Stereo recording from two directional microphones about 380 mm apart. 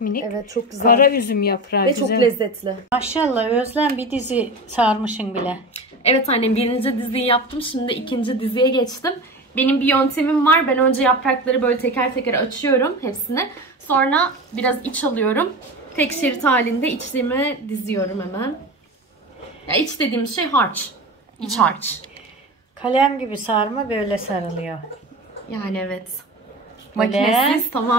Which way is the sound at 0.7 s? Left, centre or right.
Left.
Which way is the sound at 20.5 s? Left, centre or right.
Centre.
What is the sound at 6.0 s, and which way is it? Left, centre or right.
A woman's voice, centre.